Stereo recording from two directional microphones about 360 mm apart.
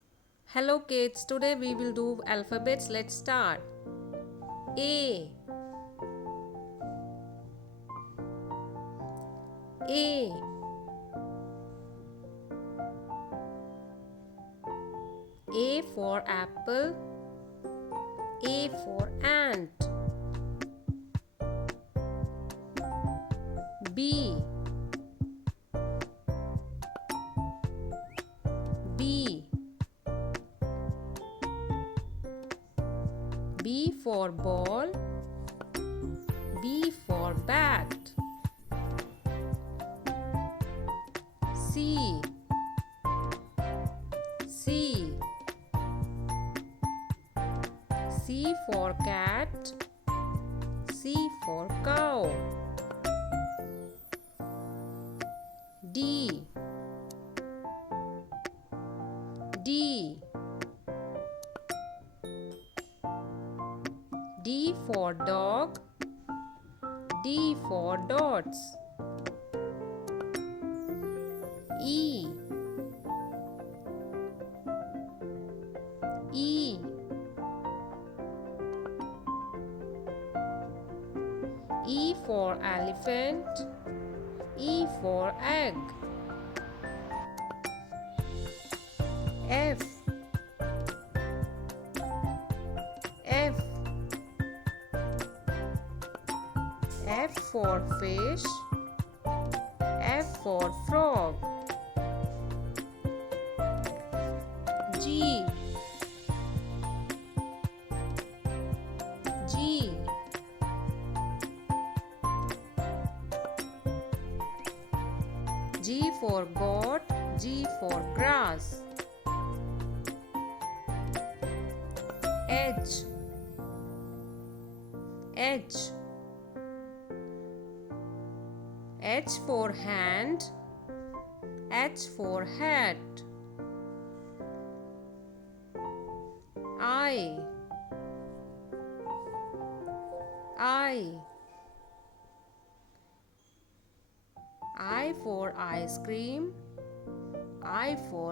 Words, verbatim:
Hello kids, today we will do alphabets. Let's start. A A A for apple. A for ant. B B B for ball. B for bat. C C C for cat. C for cow. D D D for dog. D for dots. E E E for elephant. E for egg. F F F for fish. F for frog. G G G for goat. G for grass. H H H for hand. H for hat. I I I for ice cream. I for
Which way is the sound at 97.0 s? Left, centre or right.
Centre.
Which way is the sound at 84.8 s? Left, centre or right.
Centre.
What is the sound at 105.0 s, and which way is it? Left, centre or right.
Music, centre.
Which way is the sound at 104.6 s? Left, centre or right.
Centre.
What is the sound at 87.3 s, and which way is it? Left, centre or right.
Music, centre.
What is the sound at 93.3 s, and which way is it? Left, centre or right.
Music, centre.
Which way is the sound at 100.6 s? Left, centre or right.
Centre.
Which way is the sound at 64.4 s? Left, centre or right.
Centre.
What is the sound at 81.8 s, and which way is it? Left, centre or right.
Music, centre.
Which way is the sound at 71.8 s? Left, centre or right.
Centre.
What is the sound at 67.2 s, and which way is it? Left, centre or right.
Speech, centre.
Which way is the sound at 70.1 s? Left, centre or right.
Centre.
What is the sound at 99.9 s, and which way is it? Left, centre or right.
Music, centre.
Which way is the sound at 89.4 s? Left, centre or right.
Centre.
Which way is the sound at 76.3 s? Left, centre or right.
Centre.